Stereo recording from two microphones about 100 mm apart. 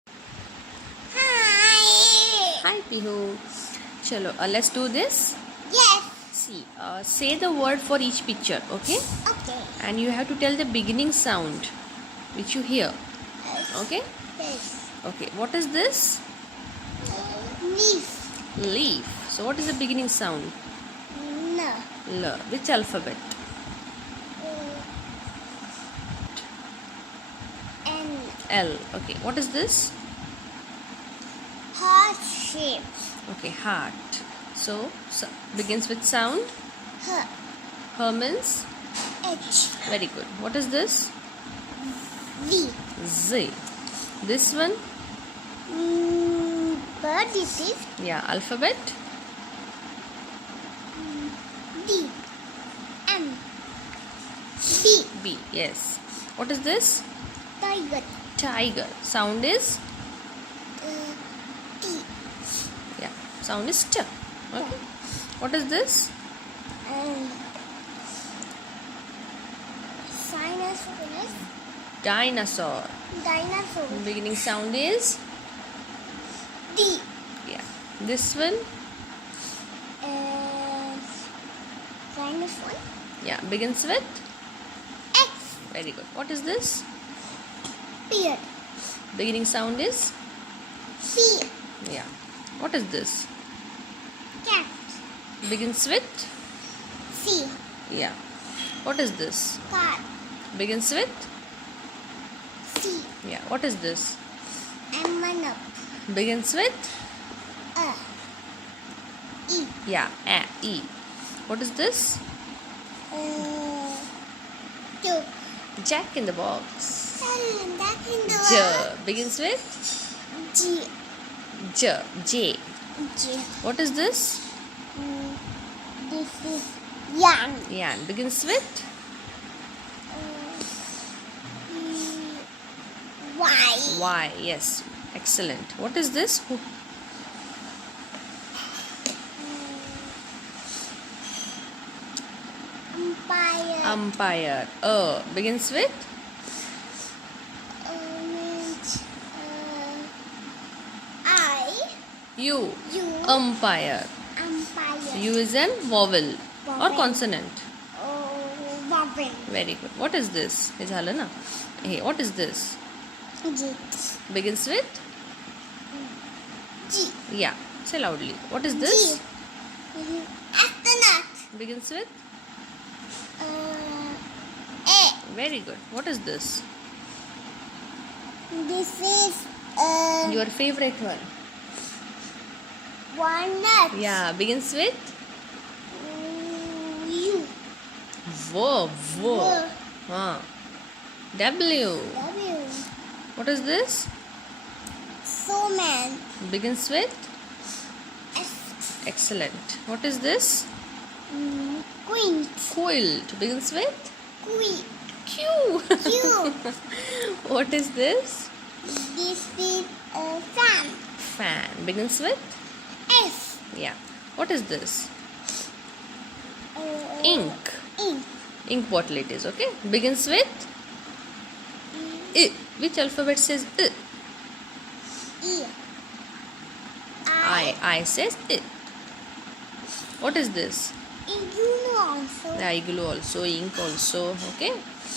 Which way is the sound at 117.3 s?
80° right.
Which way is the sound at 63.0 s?
10° left (ahead or behind).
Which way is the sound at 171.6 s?
10° left (ahead or behind).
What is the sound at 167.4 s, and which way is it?
Speech, 10° left (ahead or behind).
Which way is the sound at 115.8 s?
Centre (ahead or behind).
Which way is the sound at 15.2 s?
15° left (ahead or behind).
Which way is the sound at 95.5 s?
10° left (ahead or behind).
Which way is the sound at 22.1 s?
20° left (ahead or behind).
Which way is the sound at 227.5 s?
Centre (ahead or behind).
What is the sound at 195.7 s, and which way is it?
A child's voice, 15° right (ahead or behind).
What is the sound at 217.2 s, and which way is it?
Speech, 15° left (ahead or behind).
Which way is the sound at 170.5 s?
75° right (ahead or behind).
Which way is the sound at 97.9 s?
25° left (ahead or behind).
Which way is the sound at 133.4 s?
90° right.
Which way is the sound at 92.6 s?
10° left (ahead or behind).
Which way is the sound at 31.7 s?
90° right.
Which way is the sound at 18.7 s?
15° left (ahead or behind).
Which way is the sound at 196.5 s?
5° left (ahead or behind).